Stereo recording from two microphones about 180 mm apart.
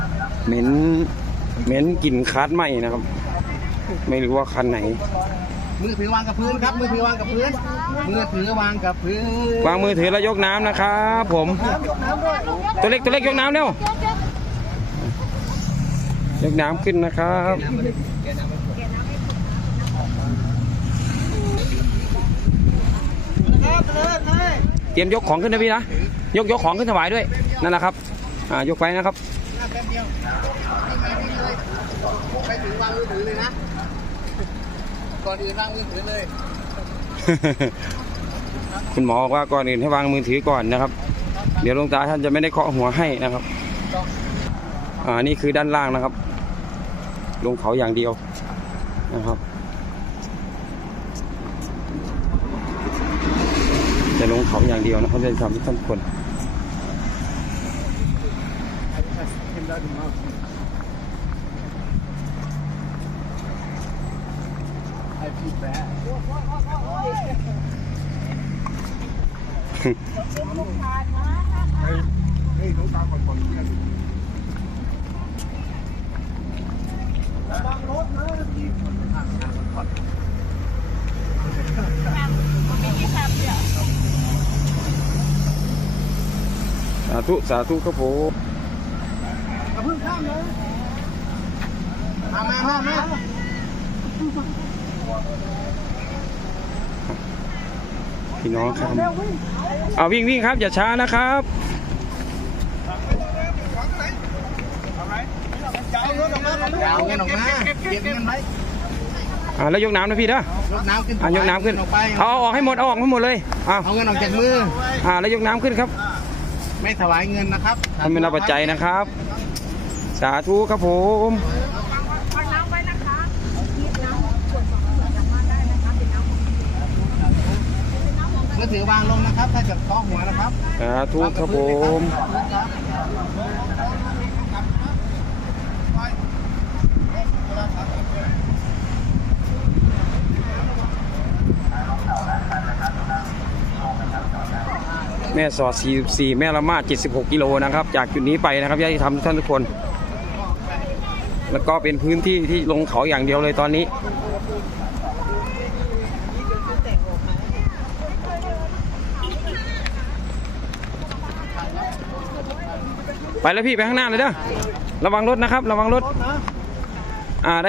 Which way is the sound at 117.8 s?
5° right (ahead or behind).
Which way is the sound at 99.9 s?
5° left (ahead or behind).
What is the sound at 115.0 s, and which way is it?
Speech, 10° right (ahead or behind).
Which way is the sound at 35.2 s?
20° right (ahead or behind).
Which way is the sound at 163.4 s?
Centre (ahead or behind).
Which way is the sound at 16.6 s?
5° right (ahead or behind).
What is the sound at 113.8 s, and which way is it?
Speech, 60° left (ahead or behind).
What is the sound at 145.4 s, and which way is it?
Speech, 5° right (ahead or behind).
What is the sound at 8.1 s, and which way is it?
Speech, 30° left (ahead or behind).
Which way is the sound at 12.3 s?
10° right (ahead or behind).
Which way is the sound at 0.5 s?
25° right (ahead or behind).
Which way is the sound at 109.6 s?
5° right (ahead or behind).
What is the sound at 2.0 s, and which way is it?
Speech, 10° right (ahead or behind).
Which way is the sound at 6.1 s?
40° left (ahead or behind).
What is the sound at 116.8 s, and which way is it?
Speech, 55° left (ahead or behind).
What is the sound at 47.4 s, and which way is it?
Speech, 15° right (ahead or behind).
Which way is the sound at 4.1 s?
10° right (ahead or behind).